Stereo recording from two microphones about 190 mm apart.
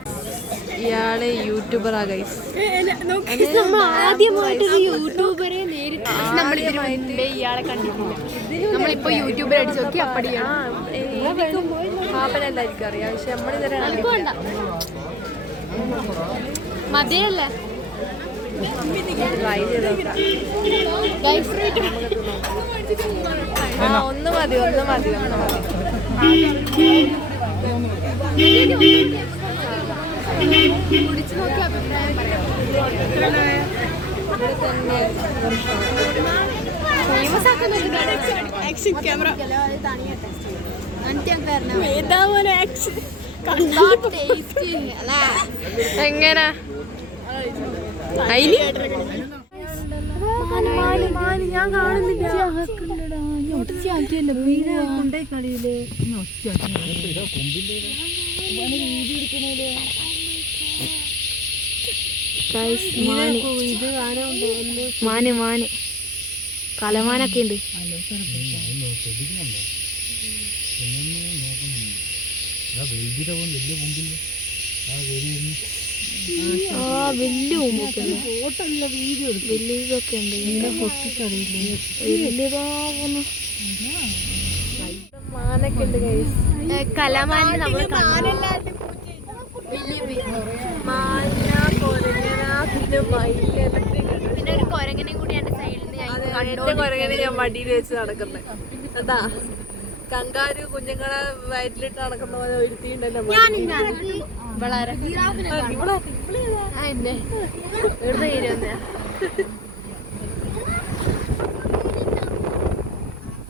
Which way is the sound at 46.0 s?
10° right (ahead or behind).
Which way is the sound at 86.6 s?
15° right (ahead or behind).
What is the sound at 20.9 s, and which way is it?
Speech, 25° right (ahead or behind).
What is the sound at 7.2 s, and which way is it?
A woman's voice, 10° right (ahead or behind).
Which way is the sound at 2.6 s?
75° right (ahead or behind).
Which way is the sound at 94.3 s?
5° right (ahead or behind).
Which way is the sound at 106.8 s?
15° left (ahead or behind).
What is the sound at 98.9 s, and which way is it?
Speech, 20° left (ahead or behind).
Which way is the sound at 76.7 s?
10° left (ahead or behind).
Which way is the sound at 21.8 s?
40° right (ahead or behind).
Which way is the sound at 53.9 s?
30° right (ahead or behind).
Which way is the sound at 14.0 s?
30° right (ahead or behind).